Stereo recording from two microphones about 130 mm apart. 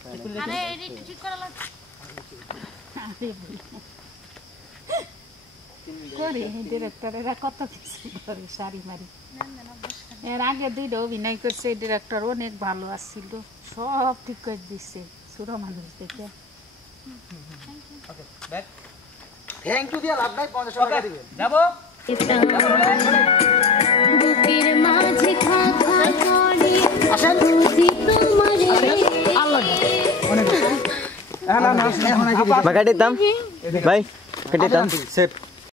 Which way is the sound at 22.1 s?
50° left (ahead or behind).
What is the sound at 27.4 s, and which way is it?
Music, 25° left (ahead or behind).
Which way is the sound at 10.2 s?
25° right (ahead or behind).